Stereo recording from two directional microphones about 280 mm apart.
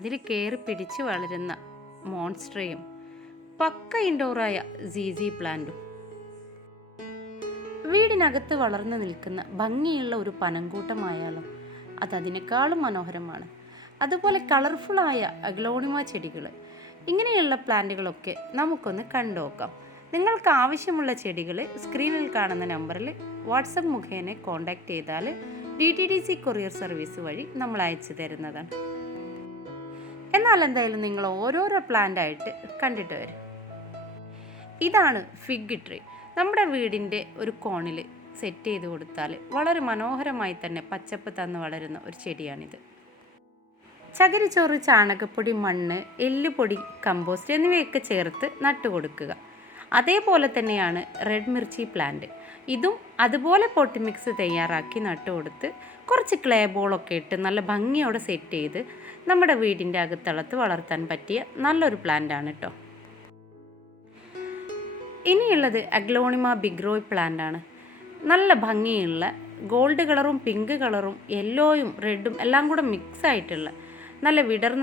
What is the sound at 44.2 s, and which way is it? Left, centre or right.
A woman's voice, centre.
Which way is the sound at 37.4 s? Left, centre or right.
Centre.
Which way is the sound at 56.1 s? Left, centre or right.
Centre.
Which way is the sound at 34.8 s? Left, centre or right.
Centre.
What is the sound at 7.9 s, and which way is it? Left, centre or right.
A woman's voice, centre.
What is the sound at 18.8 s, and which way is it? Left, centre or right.
Speech, centre.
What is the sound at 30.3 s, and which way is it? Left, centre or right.
Speech, centre.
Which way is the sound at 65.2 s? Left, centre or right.
Centre.